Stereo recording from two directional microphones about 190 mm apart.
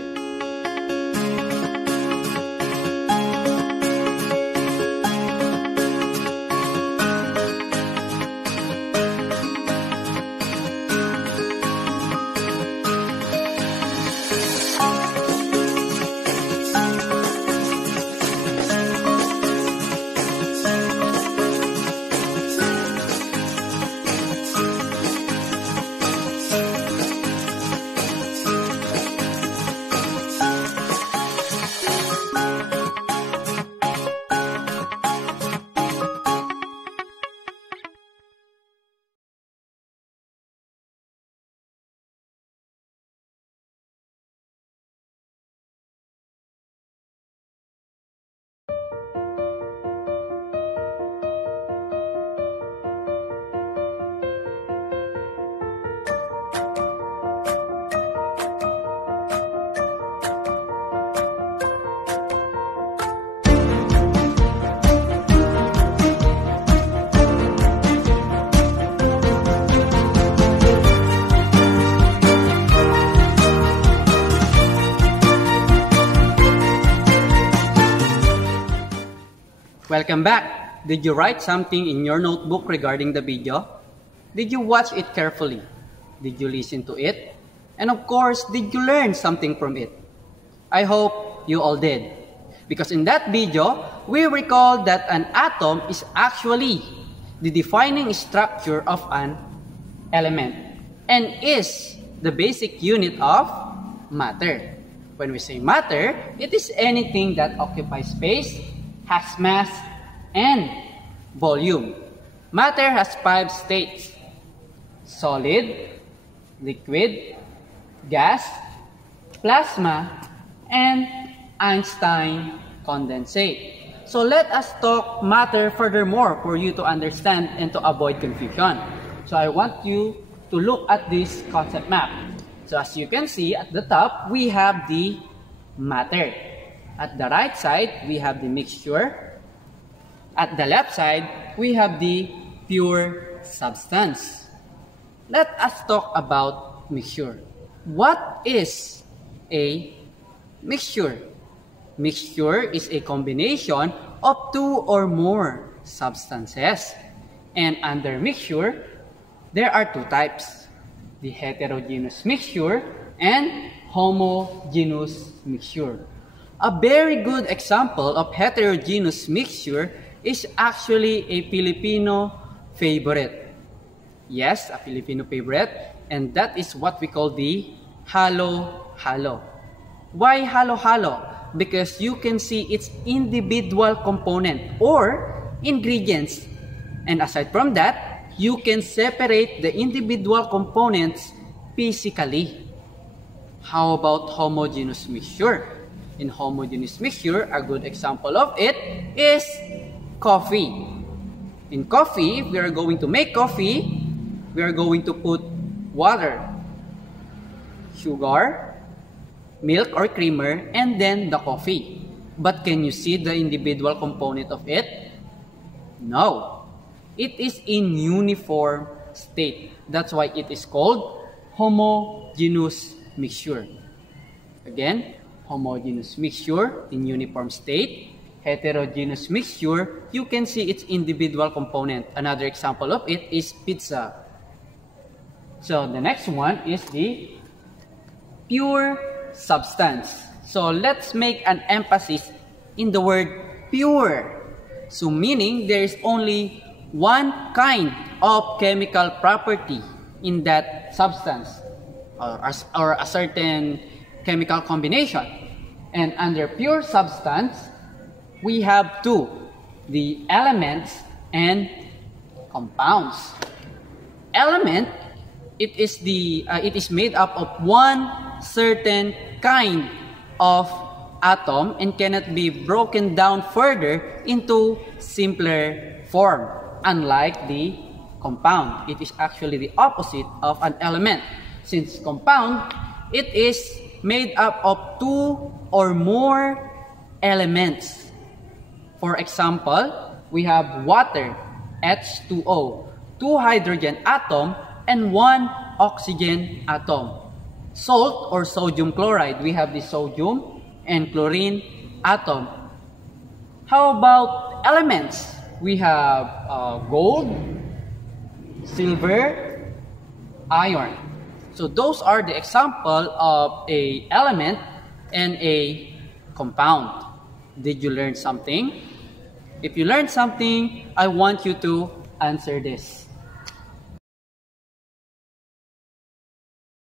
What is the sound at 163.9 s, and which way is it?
A man's voice, centre (ahead or behind).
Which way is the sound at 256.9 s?
Centre (ahead or behind).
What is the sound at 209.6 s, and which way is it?
Speech, centre (ahead or behind).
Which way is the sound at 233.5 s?
Centre (ahead or behind).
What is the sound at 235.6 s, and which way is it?
A man's voice, 5° right (ahead or behind).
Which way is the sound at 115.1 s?
Centre (ahead or behind).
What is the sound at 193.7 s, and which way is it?
Speech, centre (ahead or behind).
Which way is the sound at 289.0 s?
Centre (ahead or behind).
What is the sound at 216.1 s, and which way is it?
A man's voice, 5° right (ahead or behind).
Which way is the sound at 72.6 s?
15° right (ahead or behind).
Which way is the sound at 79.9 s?
Centre (ahead or behind).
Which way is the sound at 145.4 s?
Centre (ahead or behind).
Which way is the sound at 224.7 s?
Centre (ahead or behind).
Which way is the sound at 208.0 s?
Centre (ahead or behind).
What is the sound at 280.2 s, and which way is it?
A man's voice, 5° right (ahead or behind).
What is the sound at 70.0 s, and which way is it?
Music, centre (ahead or behind).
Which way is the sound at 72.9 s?
Centre (ahead or behind).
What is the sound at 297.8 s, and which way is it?
A man's voice, 5° right (ahead or behind).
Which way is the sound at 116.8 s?
Centre (ahead or behind).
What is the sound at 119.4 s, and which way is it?
A woman's voice, 5° left (ahead or behind).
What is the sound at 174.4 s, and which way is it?
A man's voice, centre (ahead or behind).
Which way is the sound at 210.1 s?
Centre (ahead or behind).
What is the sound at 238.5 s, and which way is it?
A man's voice, 15° left (ahead or behind).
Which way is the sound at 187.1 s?
Centre (ahead or behind).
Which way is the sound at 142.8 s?
25° right (ahead or behind).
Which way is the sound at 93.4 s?
Centre (ahead or behind).